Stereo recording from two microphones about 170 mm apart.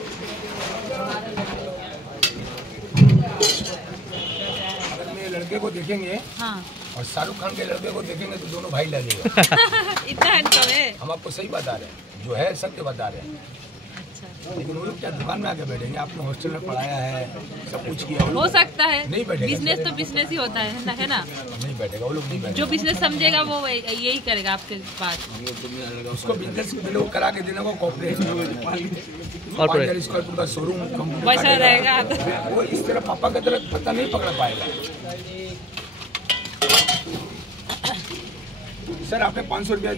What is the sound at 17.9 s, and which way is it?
Speech, 30° right (ahead or behind).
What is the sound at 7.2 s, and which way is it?
Speech, 10° right (ahead or behind).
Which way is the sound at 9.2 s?
10° right (ahead or behind).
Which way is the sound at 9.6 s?
30° right (ahead or behind).